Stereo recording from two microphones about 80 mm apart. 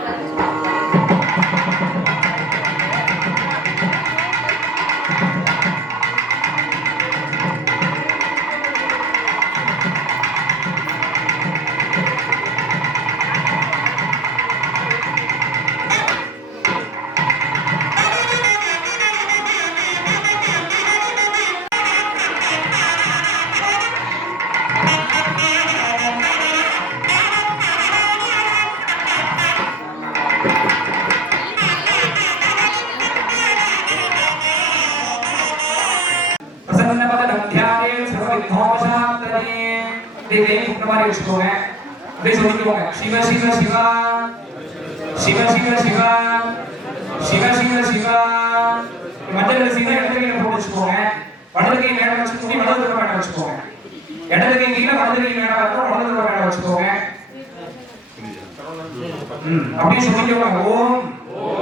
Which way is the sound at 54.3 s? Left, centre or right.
Right.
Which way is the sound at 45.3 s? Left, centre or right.
Right.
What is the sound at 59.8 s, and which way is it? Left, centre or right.
A man's voice, right.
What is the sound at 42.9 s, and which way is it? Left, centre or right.
A man's voice, right.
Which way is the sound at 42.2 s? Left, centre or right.
Right.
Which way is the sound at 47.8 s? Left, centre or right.
Right.